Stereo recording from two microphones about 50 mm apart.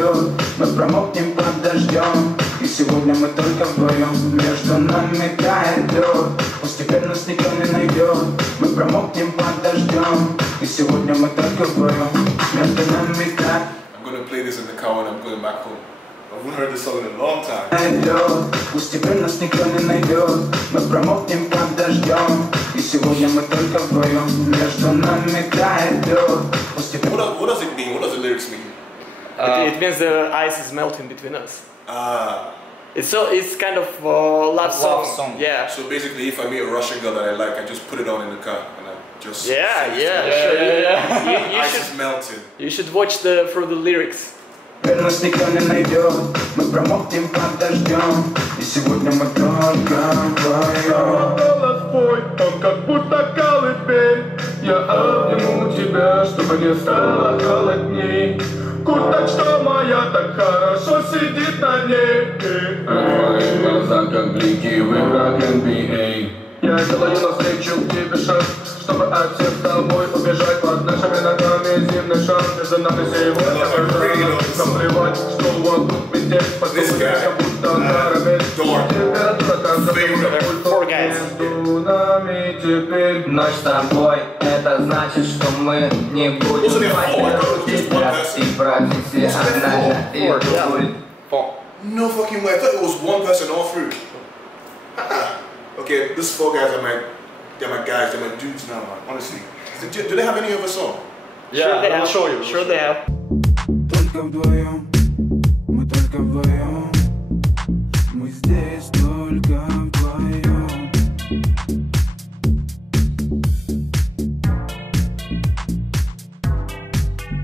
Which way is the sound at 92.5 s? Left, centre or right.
Centre.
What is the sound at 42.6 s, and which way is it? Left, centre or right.
A man's voice, left.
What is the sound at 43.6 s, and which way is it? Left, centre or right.
A man's voice, left.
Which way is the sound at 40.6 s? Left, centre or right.
Right.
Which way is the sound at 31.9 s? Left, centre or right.
Centre.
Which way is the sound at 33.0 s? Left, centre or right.
Left.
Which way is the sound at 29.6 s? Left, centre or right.
Left.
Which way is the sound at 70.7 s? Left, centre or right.
Centre.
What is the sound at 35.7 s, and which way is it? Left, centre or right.
A man's voice, centre.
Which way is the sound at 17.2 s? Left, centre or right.
Centre.